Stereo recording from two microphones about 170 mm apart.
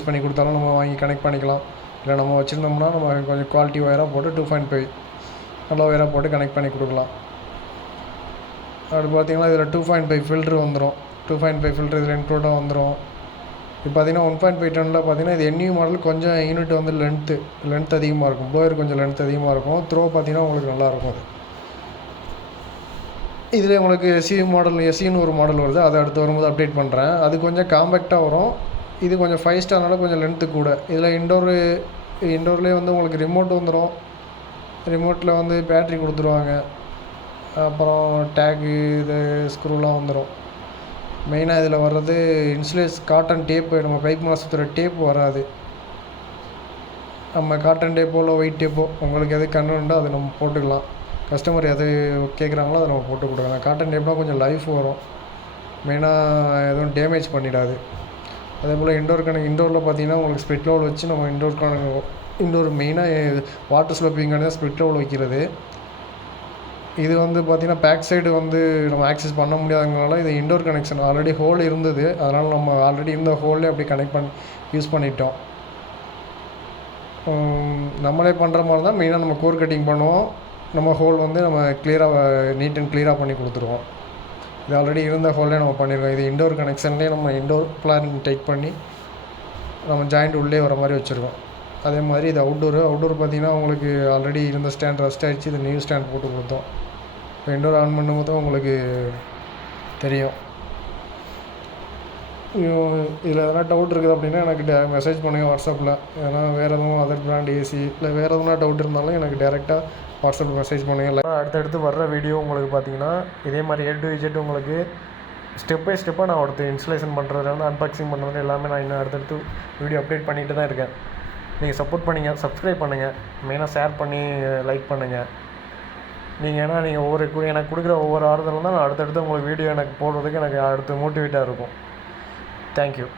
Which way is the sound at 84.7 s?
70° left (ahead or behind).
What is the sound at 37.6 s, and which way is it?
Speech, 65° left (ahead or behind).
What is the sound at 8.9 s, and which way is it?
A man's voice, 70° left (ahead or behind).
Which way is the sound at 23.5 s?
65° left (ahead or behind).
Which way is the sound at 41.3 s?
70° left (ahead or behind).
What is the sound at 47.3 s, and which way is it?
Speech, 70° left (ahead or behind).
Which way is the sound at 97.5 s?
70° left (ahead or behind).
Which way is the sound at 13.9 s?
70° left (ahead or behind).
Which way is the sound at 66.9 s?
75° left (ahead or behind).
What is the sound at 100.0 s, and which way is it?
Speech, 80° left.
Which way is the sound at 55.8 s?
75° left (ahead or behind).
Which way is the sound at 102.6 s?
60° left (ahead or behind).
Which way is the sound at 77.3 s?
65° left (ahead or behind).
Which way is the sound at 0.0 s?
65° left (ahead or behind).